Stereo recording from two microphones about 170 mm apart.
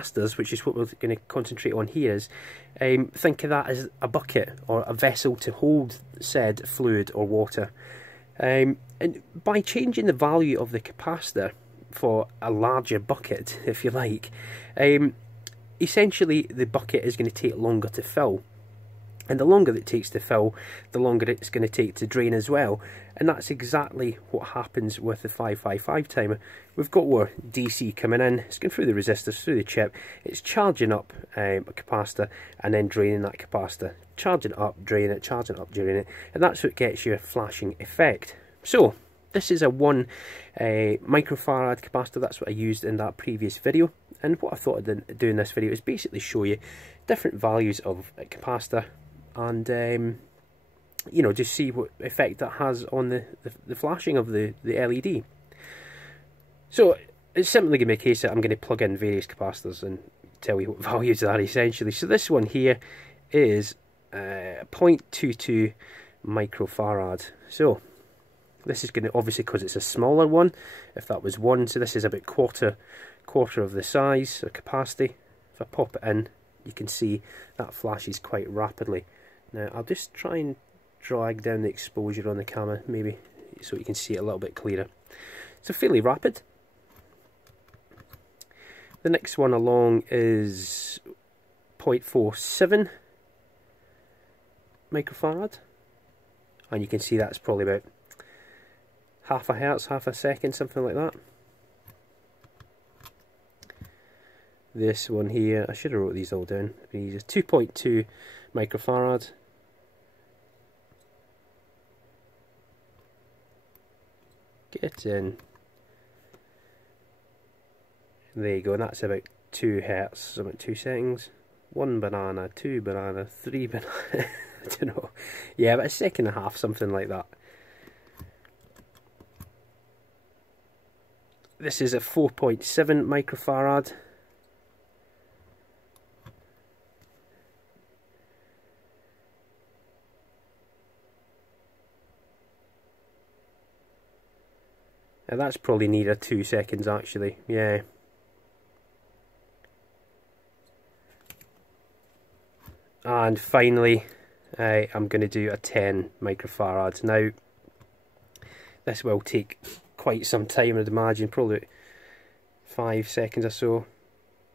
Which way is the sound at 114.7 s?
25° right (ahead or behind).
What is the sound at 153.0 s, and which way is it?
Speech, 10° right (ahead or behind).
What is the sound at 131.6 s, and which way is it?
Speech, 5° right (ahead or behind).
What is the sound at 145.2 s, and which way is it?
Speech, 15° right (ahead or behind).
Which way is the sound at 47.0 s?
Centre (ahead or behind).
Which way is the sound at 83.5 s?
5° right (ahead or behind).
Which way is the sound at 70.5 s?
20° right (ahead or behind).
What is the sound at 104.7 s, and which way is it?
Speech, 20° right (ahead or behind).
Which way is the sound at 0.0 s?
15° right (ahead or behind).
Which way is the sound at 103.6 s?
20° right (ahead or behind).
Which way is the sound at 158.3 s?
5° right (ahead or behind).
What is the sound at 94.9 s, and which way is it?
Speech, 15° right (ahead or behind).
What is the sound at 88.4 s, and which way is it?
Speech, 10° right (ahead or behind).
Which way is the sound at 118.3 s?
10° right (ahead or behind).